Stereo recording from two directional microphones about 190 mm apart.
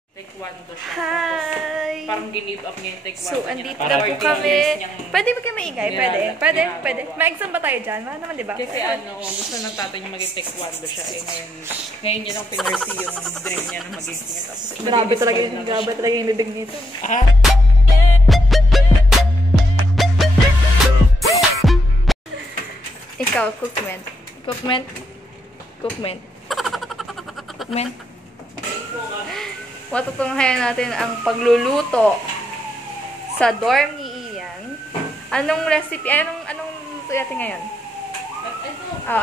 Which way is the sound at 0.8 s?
Centre (ahead or behind).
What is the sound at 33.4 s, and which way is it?
Speech, centre (ahead or behind).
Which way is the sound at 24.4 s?
25° left (ahead or behind).